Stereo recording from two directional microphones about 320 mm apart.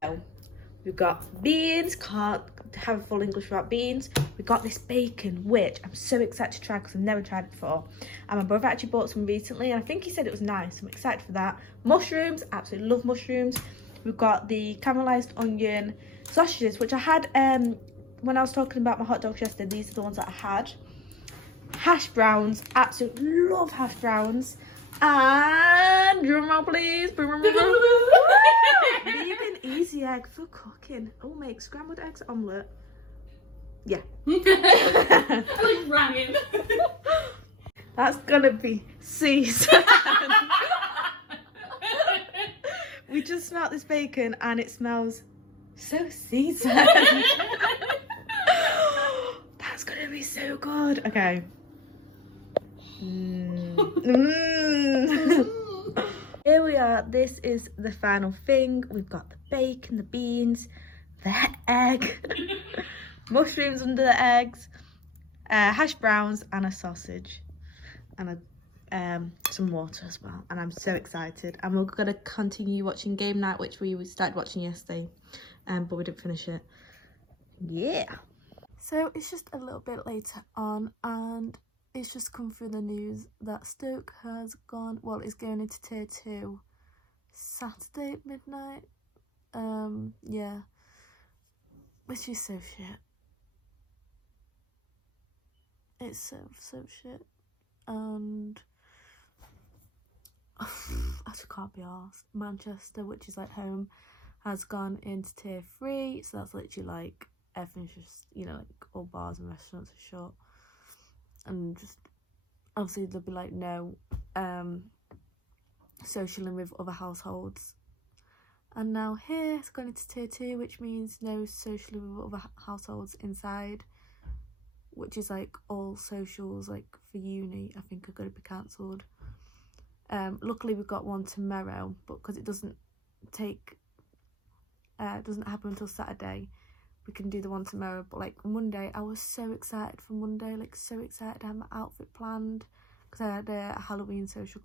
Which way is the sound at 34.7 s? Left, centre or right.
Centre.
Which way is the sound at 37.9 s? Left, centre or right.
Centre.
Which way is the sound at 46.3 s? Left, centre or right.
Centre.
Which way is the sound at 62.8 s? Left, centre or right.
Centre.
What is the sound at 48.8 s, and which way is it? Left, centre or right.
Whispering, centre.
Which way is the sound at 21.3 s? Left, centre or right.
Centre.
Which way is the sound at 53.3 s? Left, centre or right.
Centre.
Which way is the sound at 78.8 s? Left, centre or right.
Centre.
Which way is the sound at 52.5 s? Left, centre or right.
Centre.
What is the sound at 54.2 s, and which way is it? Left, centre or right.
Baby cry, centre.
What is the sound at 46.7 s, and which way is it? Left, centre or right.
Snicker, centre.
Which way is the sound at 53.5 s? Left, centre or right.
Centre.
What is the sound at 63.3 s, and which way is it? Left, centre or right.
A woman's voice, centre.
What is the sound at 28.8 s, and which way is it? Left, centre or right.
A woman's voice, centre.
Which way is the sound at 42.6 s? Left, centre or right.
Centre.